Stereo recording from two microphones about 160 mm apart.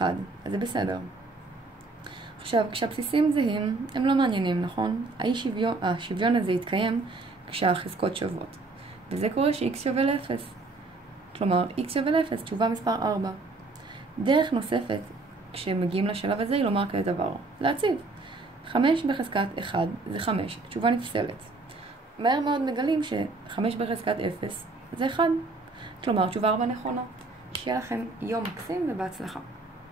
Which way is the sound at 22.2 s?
30° right (ahead or behind).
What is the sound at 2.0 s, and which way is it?
A woman's voice, 30° right (ahead or behind).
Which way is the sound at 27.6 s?
20° right (ahead or behind).